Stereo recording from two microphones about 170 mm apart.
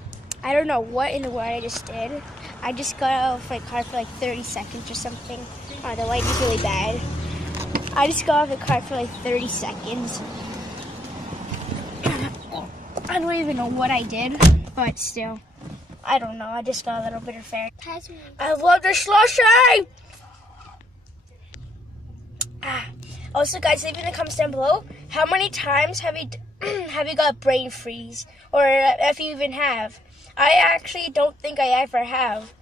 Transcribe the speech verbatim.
I don't know what in the world I just did. I just got out of my car for like thirty seconds or something. Oh, the light is really bad. I just got out of the car for like thirty seconds. I don't even know what I did, but still. I don't know. I just got a little bit of fair. I love the slushy! Ah. Also, guys, leave in the comments down below. How many times have you have you got brain freeze, or if you even have? I actually don't think I ever have.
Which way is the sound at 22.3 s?
Centre (ahead or behind).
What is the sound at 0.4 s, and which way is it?
Speech, centre (ahead or behind).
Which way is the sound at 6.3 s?
25° left (ahead or behind).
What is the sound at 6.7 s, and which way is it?
Speech, centre (ahead or behind).